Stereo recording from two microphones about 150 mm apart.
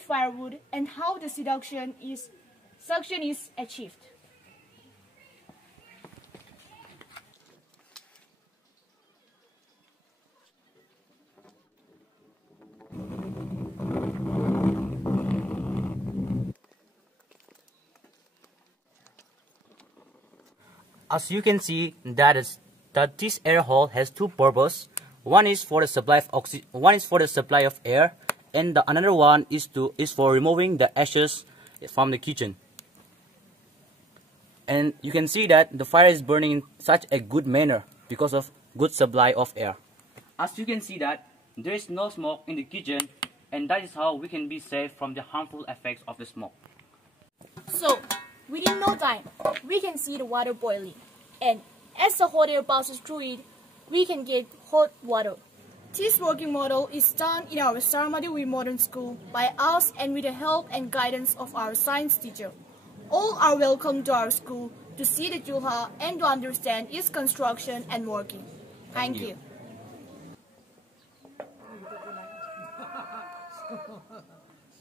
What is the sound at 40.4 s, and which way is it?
Speech, 25° left (ahead or behind).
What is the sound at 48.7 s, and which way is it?
A woman's voice, 20° right (ahead or behind).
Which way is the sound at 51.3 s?
45° right (ahead or behind).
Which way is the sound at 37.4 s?
35° right (ahead or behind).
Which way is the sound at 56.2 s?
15° left (ahead or behind).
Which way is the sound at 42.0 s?
Centre (ahead or behind).